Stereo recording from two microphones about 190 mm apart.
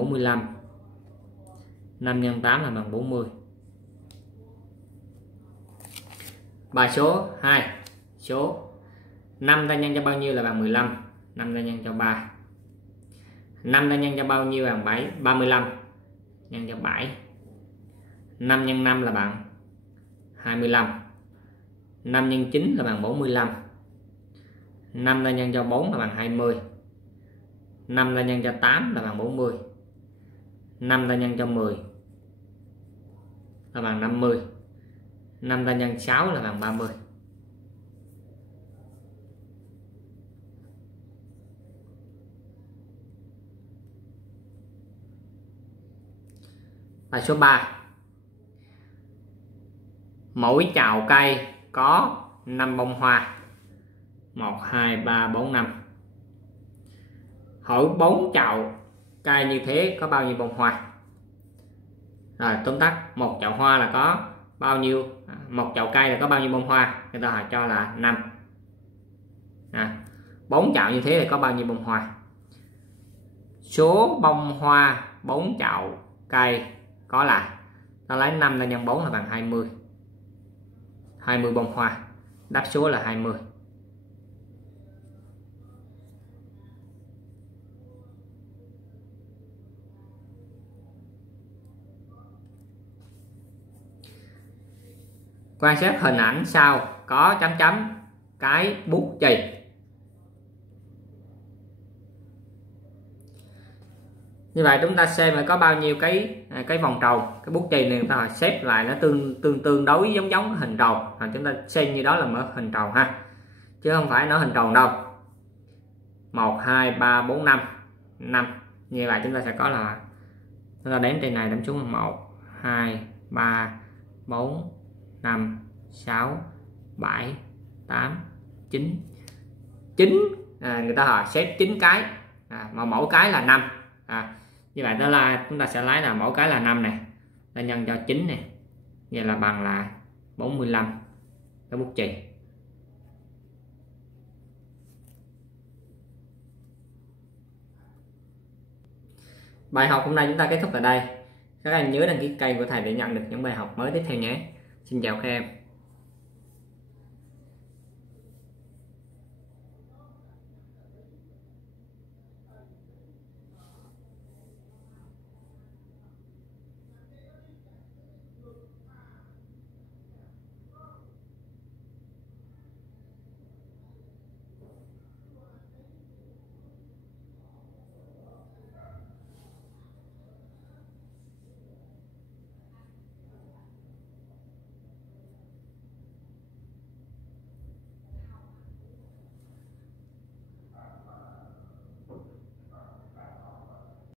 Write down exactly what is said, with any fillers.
bốn mươi lăm. năm nhân tám là bằng bốn mươi. Bài số hai. Số năm ta nhân cho bao nhiêu là bằng mười lăm. năm ta nhân cho ba. năm ta nhân cho bao nhiêu bằng bảy. ba mươi lăm nhân cho bảy. năm nhân năm là bằng hai mươi lăm. năm nhân chín là bằng bốn mươi lăm. năm ta nhân cho bốn là bằng hai mươi. năm ta nhân cho tám là bằng bốn mươi. năm ta nhân cho mười là bằng năm mươi. năm ta nhân sáu là bằng ba mươi. Bài số ba. Mỗi chậu cây có năm bông hoa. một, hai, ba, bốn, năm. Hỏi bốn chậu cây như thế có bao nhiêu bông hoa? Rồi tóm tắt, một chậu hoa là có bao nhiêu, một chậu cây là có bao nhiêu bông hoa? Người ta hỏi cho là năm. À, bốn chậu như thế là có bao nhiêu bông hoa? Số bông hoa bốn chậu cây có là, ta lấy năm ta nhân bốn là bằng hai mươi. hai mươi bông hoa. Đáp số là hai mươi. Quan sát hình ảnh sau có chấm chấm cái bút chì. Như vậy chúng ta xem là có bao nhiêu cái cái vòng tròn. Cái bút chì này người ta xếp lại nó tương tương tương đối giống giống hình tròn. À, chúng ta xem như đó là một hình tròn ha, chứ không phải nó hình tròn đâu. một, hai, ba, bốn, năm. năm. Như vậy chúng ta sẽ có là, chúng ta đếm trên này đếm xuống một, hai, ba, bốn, năm, sáu, bảy, tám, chín. chín à, người ta hỏi xếp chín cái à, mà mỗi cái là năm. À, như vậy đó là chúng ta sẽ lấy là mỗi cái là năm này, ta nhân cho chín này, vậy là bằng là bốn mươi lăm cái bút chì. Bài học hôm nay chúng ta kết thúc tại đây. Các em nhớ đăng ký kênh của thầy để nhận được những bài học mới tiếp theo nhé. Xin chào các em.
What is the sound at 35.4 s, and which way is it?
Speech, 30° left (ahead or behind).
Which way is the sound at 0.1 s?
30° left (ahead or behind).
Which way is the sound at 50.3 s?
15° left (ahead or behind).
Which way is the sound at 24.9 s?
30° left (ahead or behind).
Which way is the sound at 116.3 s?
15° left (ahead or behind).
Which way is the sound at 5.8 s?
35° left (ahead or behind).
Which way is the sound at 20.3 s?
25° left (ahead or behind).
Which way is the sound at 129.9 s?
20° left (ahead or behind).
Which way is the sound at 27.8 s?
30° left (ahead or behind).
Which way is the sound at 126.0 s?
25° left (ahead or behind).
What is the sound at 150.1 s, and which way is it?
Speech, 15° left (ahead or behind).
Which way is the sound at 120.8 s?
25° left (ahead or behind).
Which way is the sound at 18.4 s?
30° left (ahead or behind).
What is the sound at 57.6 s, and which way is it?
Speech, 30° left (ahead or behind).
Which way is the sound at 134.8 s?
30° left (ahead or behind).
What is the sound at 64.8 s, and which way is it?
Speech, 25° left (ahead or behind).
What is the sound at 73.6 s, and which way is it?
Speech, 20° left (ahead or behind).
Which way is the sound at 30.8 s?
30° left (ahead or behind).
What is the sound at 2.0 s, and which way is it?
Speech, 30° left (ahead or behind).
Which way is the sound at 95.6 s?
15° left (ahead or behind).